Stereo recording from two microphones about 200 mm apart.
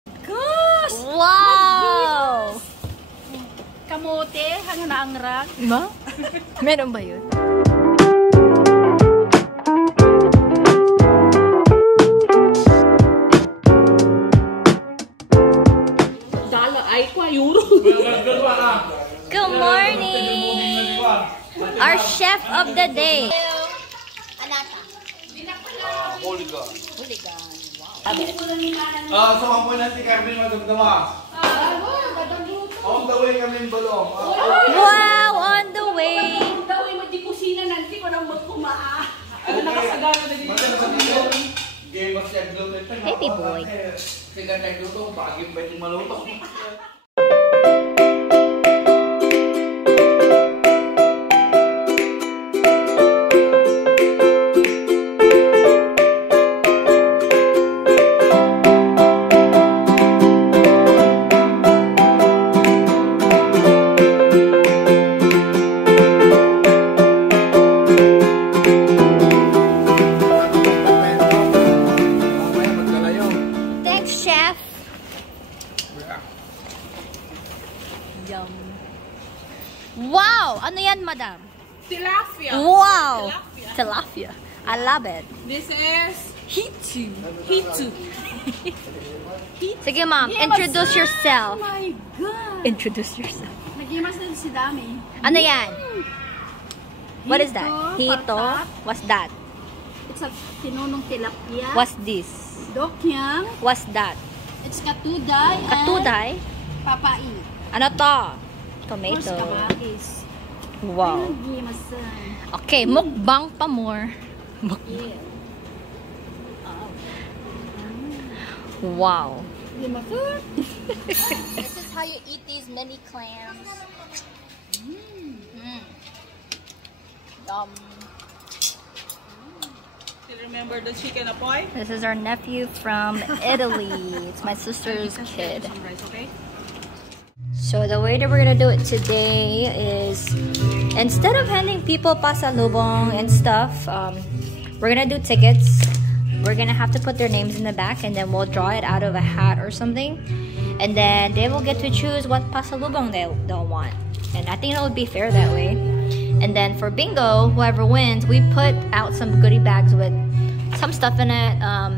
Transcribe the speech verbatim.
Gus! Wow! Kamote, hanggang naangrag. Ma? Meron ba yun? Good morning! Our chef of the day. Anata. Hooligan. Hooligan. Wow. Ah, sa mga po na si Carmen magdamdama. On the way kami balong. Wow, on the way. On the way mo di kusina nanti ko nang magkumaa. Ano nakasagana na dito? Game of the baby boy. Sige na dito, pagi pa yung maluto. Wow! Ano yan, madam? Tilapia. Wow! Tilapia. Tilapia. I love it. This is Hitu. Hitu. Sige, ma'am. Introduce yourself. Oh my God. Introduce yourself. Nagimas na si Dami. Ano yan? What is that? Hito? What's that? It's a tinunong tilapia. What's this? Dokyang. What's that? It's katuday. Katuday? Papai. Ano to? Tomato. Wow. Okay, mukbang pa more. Wow. This is how you eat these mini clams. Mm. Mm. Yum. Do you remember the chicken apoy? This is our nephew from Italy. It's my sister's kid. So the way that we're gonna do it today is, instead of handing people pasalubong and stuff, um, we're gonna do tickets. We're gonna have to put their names in the back, and then we'll draw it out of a hat or something, and then they will get to choose what pasalubong they they'll want. And I think it would be fair that way. And then for bingo, whoever wins, we put out some goodie bags with some stuff in it. Um,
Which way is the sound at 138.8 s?
15° left (ahead or behind).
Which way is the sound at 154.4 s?
Centre (ahead or behind).